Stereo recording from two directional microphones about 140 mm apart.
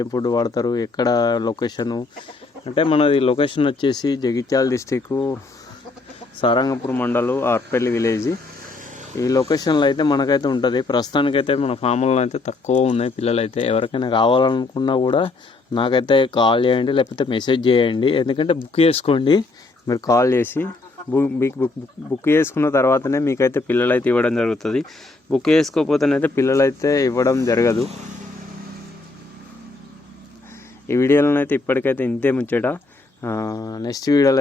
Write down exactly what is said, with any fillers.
ఏం ఫుడ్ వాడతారు, ఎక్కడ లొకేషను అంటే మనది లొకేషన్ వచ్చేసి జగిత్యాల డిస్టిక్ సారంగపూర్ మండలం ఆర్పల్లి విలేజ్. ఈ లొకేషన్లో అయితే మనకైతే ఉంటుంది. ప్రస్తుతానికైతే మన ఫామ్లో అయితే తక్కువ ఉన్నాయి పిల్లలు. అయితే ఎవరికైనా కావాలనుకున్నా కూడా నాకైతే కాల్ చేయండి, లేకపోతే మెసేజ్ చేయండి. ఎందుకంటే బుక్ చేసుకోండి మీరు కాల్ చేసి. బుక్ బుక్ బుక్ చేసుకున్న తర్వాతనే మీకైతే పిల్లలు అయితే ఇవ్వడం జరుగుతుంది. బుక్ చేసుకోకపోతేనైతే పిల్లలు అయితే ఇవ్వడం జరగదు. ఈ వీడియోలో అయితే ఇప్పటికైతే ఇంతే ముచ్చట. నెక్స్ట్ వీడియోలో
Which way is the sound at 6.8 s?
15° left (ahead or behind).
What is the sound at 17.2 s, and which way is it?
Speech, 35° left (ahead or behind).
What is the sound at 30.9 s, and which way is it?
Speech, 20° left (ahead or behind).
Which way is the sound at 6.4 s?
35° left (ahead or behind).